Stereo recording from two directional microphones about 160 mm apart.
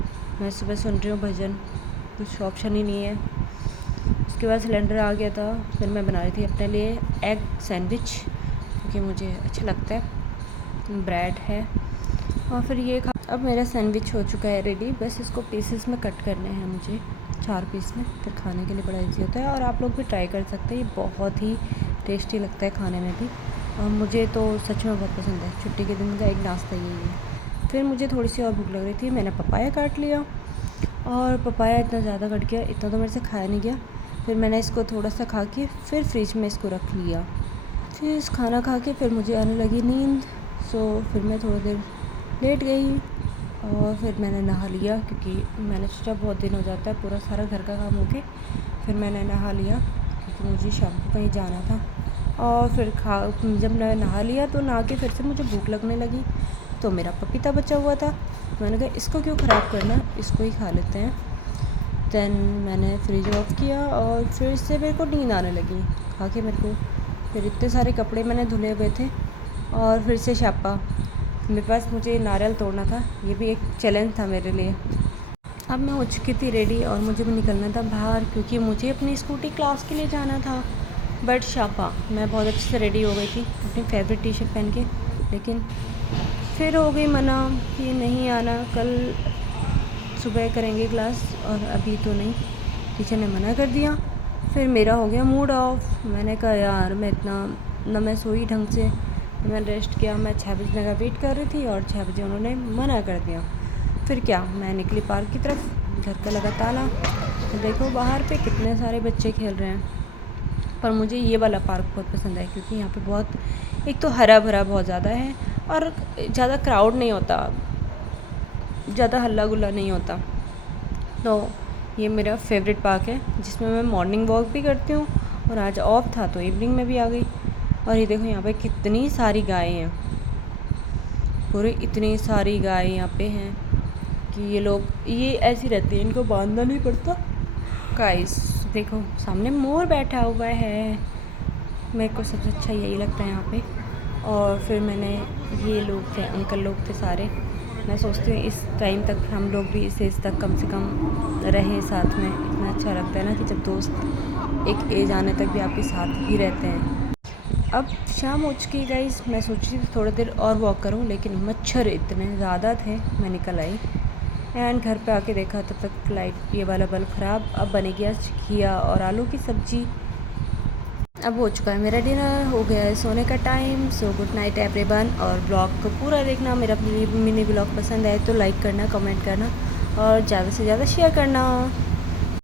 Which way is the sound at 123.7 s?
5° right (ahead or behind).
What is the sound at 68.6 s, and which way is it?
A woman's voice, 20° left (ahead or behind).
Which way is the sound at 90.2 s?
10° left (ahead or behind).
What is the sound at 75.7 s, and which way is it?
Speech, 10° left (ahead or behind).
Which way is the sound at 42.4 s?
20° left (ahead or behind).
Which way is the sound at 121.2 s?
10° left (ahead or behind).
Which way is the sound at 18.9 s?
15° left (ahead or behind).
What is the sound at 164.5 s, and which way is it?
Speech, 15° left (ahead or behind).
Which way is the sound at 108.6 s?
10° left (ahead or behind).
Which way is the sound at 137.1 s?
20° left (ahead or behind).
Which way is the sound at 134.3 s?
5° left (ahead or behind).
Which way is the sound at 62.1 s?
25° left (ahead or behind).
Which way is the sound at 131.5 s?
5° left (ahead or behind).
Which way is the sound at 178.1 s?
15° left (ahead or behind).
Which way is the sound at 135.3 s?
10° left (ahead or behind).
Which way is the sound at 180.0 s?
10° left (ahead or behind).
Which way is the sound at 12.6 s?
10° left (ahead or behind).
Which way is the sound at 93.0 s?
15° left (ahead or behind).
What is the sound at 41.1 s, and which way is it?
Speech, 15° left (ahead or behind).